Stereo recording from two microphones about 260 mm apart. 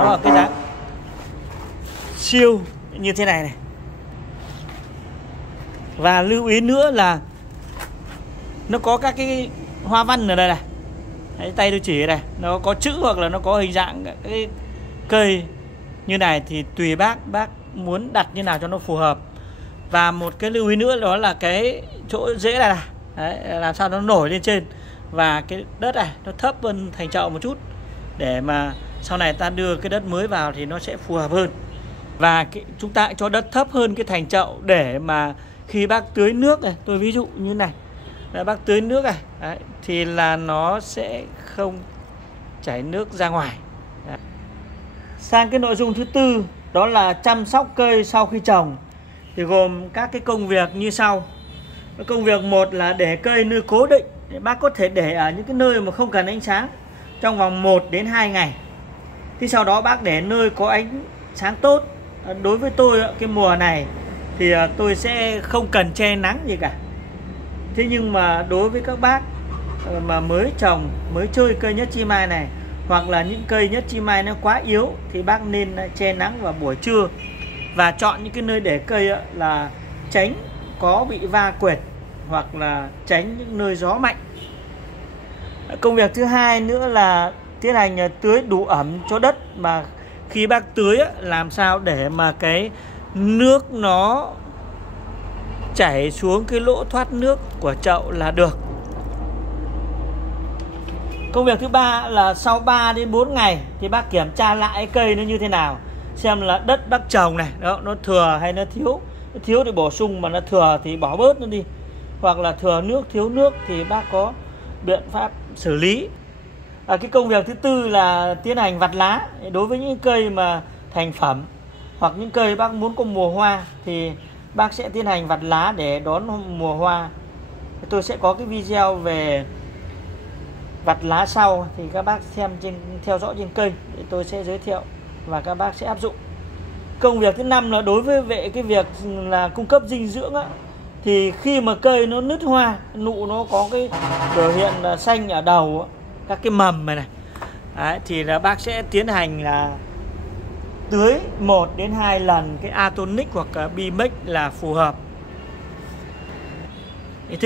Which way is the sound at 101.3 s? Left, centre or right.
Centre.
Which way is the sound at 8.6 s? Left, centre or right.
Centre.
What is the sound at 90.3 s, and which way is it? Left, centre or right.
Speech, centre.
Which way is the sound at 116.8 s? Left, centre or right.
Right.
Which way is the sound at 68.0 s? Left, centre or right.
Centre.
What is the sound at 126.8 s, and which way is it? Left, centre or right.
A woman's voice, right.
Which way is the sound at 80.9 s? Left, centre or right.
Centre.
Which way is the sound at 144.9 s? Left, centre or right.
Centre.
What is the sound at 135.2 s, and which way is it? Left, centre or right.
Speech, right.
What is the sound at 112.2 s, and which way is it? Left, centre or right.
A man's voice, centre.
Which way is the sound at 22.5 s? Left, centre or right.
Centre.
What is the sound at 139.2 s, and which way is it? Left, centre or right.
Speech, right.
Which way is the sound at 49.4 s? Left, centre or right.
Centre.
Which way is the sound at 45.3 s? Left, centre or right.
Right.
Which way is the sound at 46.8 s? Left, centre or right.
Right.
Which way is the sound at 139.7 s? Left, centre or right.
Centre.